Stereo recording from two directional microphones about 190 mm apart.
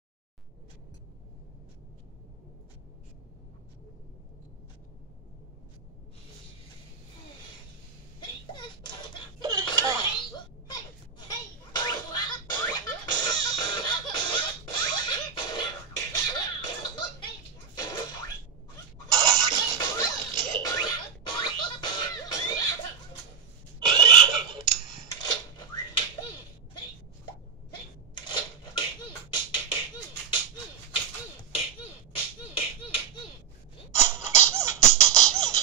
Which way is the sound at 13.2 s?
25° left (ahead or behind).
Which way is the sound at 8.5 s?
25° left (ahead or behind).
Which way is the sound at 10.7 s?
20° left (ahead or behind).